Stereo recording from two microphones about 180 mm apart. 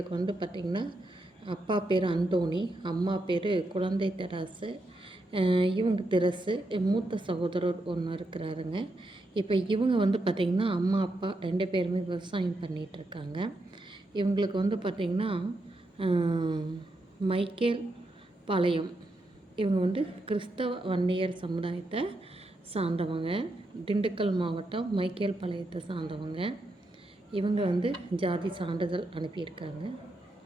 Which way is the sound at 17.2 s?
30° right (ahead or behind).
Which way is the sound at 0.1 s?
30° right (ahead or behind).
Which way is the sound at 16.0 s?
30° right (ahead or behind).